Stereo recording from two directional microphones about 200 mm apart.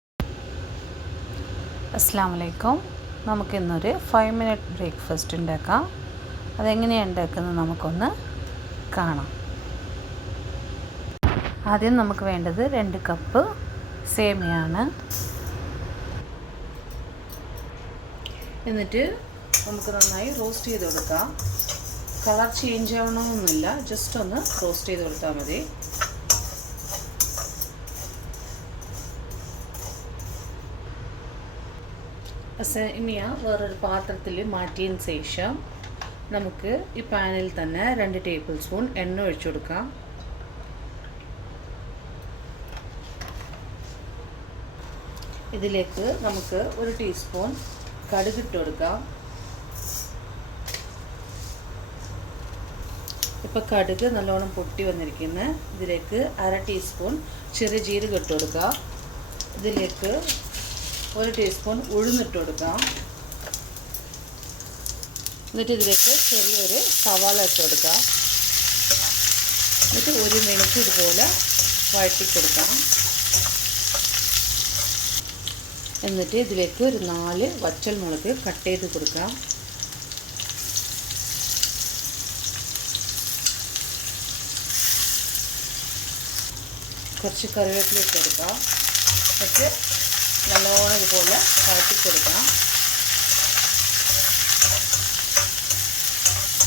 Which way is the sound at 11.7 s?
10° right (ahead or behind).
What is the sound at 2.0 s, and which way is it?
A woman's voice, 5° right (ahead or behind).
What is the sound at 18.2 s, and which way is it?
Drip, 50° right (ahead or behind).